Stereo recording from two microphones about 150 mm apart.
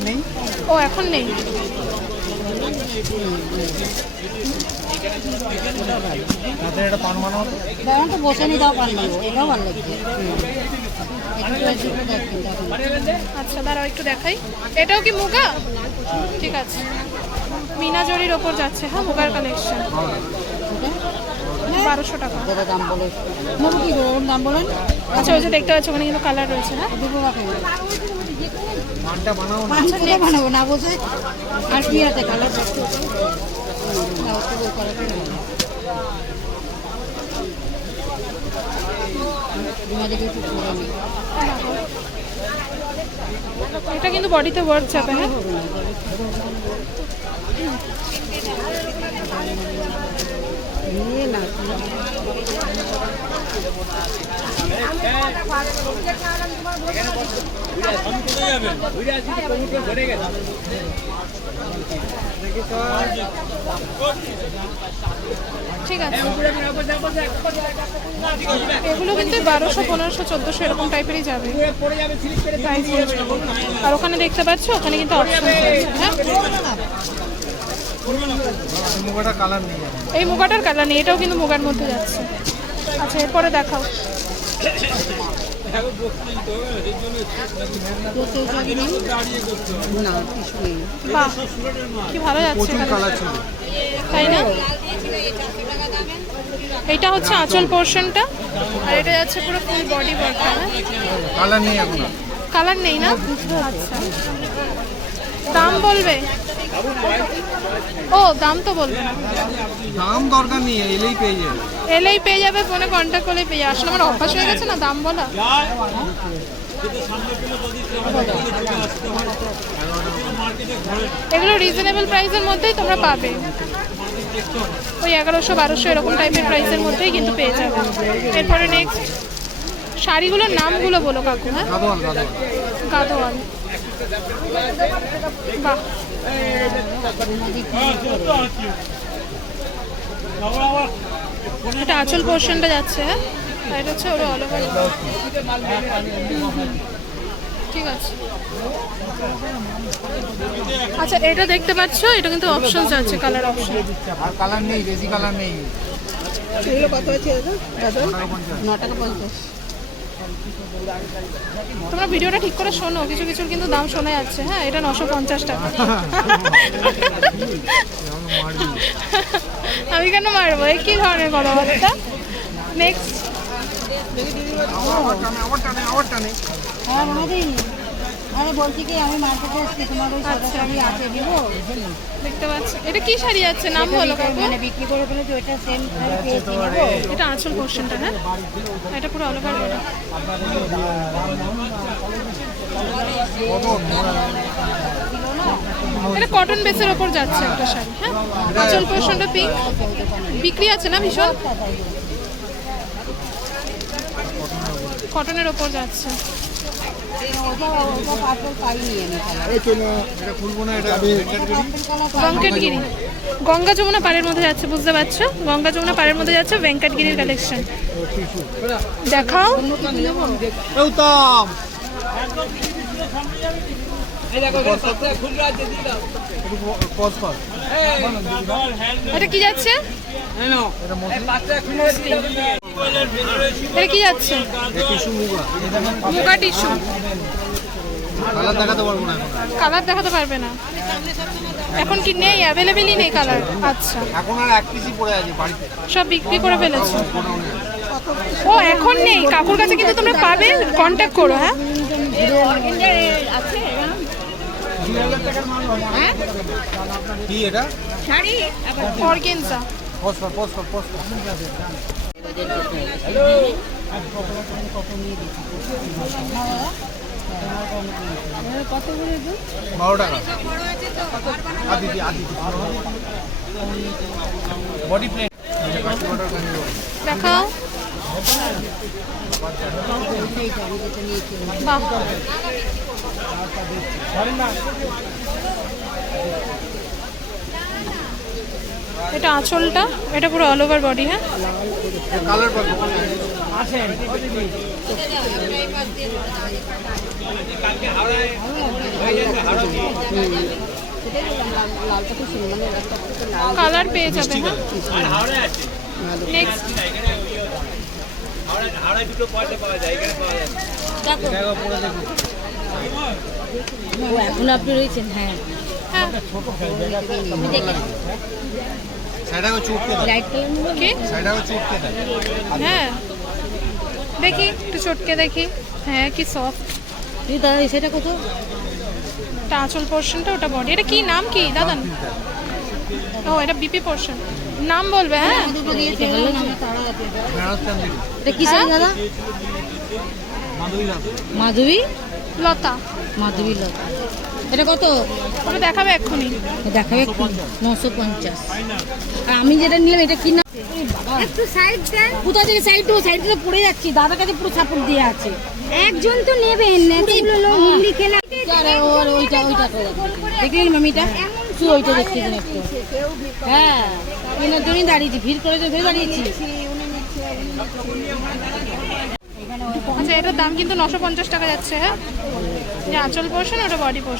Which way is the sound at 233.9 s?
5° right (ahead or behind).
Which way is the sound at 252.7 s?
40° left (ahead or behind).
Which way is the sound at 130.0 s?
5° right (ahead or behind).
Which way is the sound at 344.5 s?
65° left (ahead or behind).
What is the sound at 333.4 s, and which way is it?
A woman's voice, centre (ahead or behind).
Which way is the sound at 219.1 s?
15° right (ahead or behind).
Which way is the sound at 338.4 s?
5° right (ahead or behind).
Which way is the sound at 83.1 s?
10° right (ahead or behind).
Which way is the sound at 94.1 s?
Centre (ahead or behind).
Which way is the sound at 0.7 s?
Centre (ahead or behind).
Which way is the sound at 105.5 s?
5° right (ahead or behind).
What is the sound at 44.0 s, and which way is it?
Speech, 5° right (ahead or behind).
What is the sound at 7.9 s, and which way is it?
Speech, 55° left (ahead or behind).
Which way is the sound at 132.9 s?
5° right (ahead or behind).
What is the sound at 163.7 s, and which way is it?
Speech, 10° right (ahead or behind).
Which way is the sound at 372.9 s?
10° left (ahead or behind).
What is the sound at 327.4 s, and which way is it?
Speech, 50° left (ahead or behind).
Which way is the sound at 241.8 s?
10° right (ahead or behind).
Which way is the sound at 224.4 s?
50° left (ahead or behind).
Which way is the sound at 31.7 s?
65° left (ahead or behind).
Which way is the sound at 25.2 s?
10° right (ahead or behind).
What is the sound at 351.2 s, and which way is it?
Speech, 80° left.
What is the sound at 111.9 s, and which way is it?
A woman's voice, centre (ahead or behind).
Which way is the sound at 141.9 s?
5° right (ahead or behind).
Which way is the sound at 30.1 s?
60° left (ahead or behind).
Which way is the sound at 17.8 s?
10° right (ahead or behind).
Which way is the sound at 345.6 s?
Centre (ahead or behind).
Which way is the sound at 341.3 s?
55° left (ahead or behind).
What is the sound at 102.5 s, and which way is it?
A woman's voice, 10° right (ahead or behind).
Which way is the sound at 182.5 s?
Centre (ahead or behind).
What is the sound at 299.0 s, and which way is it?
Speech, 55° left (ahead or behind).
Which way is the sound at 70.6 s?
5° right (ahead or behind).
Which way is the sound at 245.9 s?
5° right (ahead or behind).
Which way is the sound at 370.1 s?
15° left (ahead or behind).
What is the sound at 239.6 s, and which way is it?
A woman's voice, 10° right (ahead or behind).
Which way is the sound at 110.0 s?
Centre (ahead or behind).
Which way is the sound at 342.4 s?
5° right (ahead or behind).